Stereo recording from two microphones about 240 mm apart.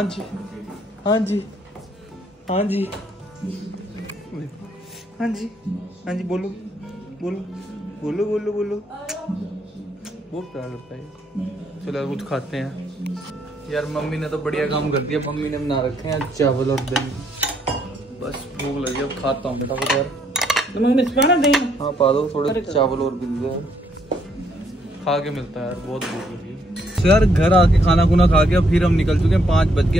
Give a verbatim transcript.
हाँ जी हाँ जी हाँ जी हाँ जी हाँ जी बोलो बोलो बोलो बोलो बोलो वो प्यार करता है। चलो कुछ खाते हैं यार। मम्मी ने तो बढ़िया काम कर दिया। मम्मी ने बना रखे हैं चावल और दही। बस भूख लगी अब खाता हूँ बेटा यार। तो मम्मी पाना दही हाँ पा दो थोड़े चावल और भी दे यार। खा के मिलता है यार बहुत भूख लगी। तो यार घर आके खाना खुना खा के अब फिर हम निकल चुके हैं। पाँच बज गए।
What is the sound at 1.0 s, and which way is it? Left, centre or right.
Speech, centre.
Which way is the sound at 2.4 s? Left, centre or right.
Left.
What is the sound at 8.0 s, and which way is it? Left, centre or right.
Speech, centre.